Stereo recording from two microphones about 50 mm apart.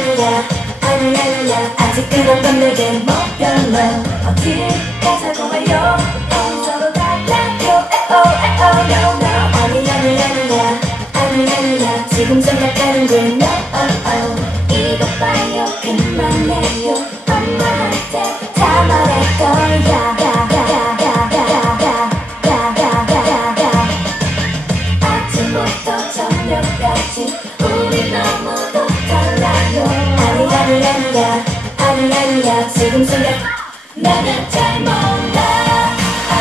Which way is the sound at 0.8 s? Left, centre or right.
Left.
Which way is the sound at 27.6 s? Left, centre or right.
Left.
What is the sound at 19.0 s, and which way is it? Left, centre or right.
Music, left.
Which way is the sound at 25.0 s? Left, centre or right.
Left.